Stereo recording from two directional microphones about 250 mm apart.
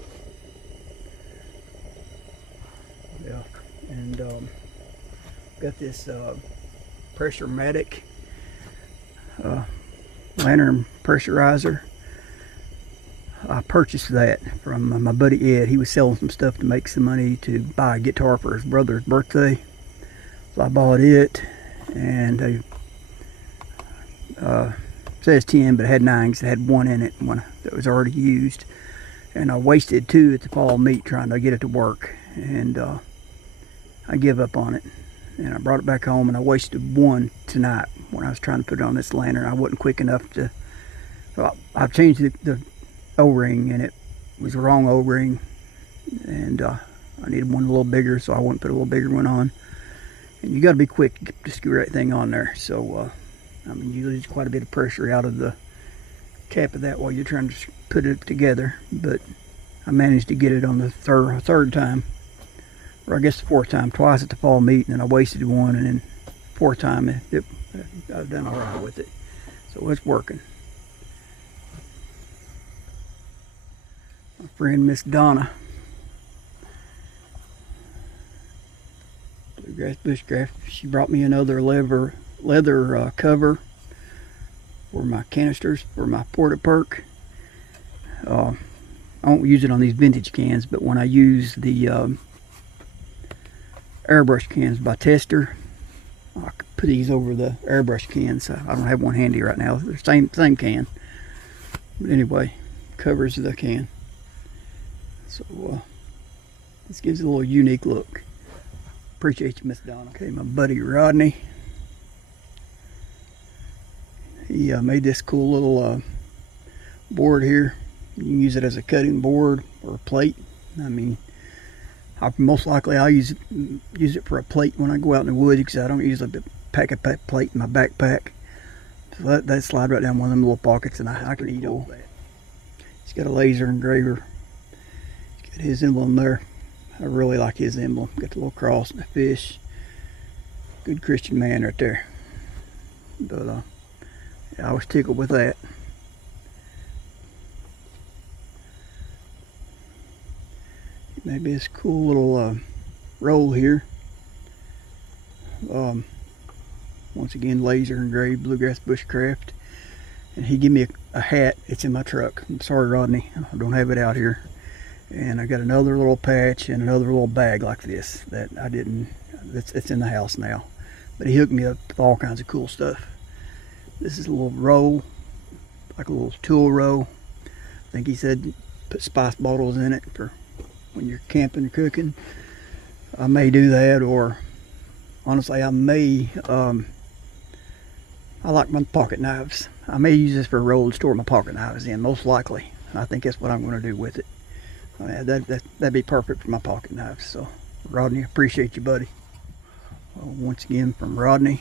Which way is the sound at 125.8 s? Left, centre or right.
Right.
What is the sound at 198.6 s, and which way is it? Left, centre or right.
Speech, right.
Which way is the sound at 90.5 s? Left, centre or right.
Right.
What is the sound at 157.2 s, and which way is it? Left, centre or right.
Speech, right.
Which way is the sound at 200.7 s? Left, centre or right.
Right.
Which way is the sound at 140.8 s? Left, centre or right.
Right.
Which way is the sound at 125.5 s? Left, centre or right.
Right.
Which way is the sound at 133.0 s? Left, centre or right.
Right.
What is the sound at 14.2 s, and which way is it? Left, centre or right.
Speech, right.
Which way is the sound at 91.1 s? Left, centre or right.
Right.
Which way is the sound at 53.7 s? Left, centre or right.
Right.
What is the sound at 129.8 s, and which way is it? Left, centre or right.
Speech, right.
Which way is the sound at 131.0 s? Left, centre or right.
Right.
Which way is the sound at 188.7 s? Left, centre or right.
Right.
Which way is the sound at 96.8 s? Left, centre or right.
Right.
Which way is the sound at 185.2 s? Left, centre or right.
Right.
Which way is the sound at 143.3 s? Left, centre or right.
Right.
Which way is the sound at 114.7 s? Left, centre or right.
Right.